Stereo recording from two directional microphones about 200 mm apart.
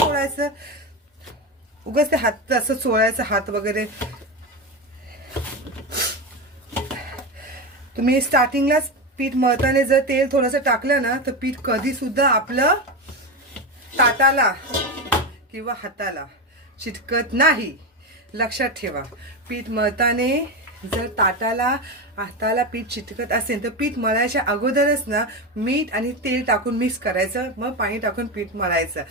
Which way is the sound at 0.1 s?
50° right (ahead or behind).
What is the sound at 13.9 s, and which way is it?
A woman's voice, 50° right (ahead or behind).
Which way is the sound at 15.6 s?
55° right (ahead or behind).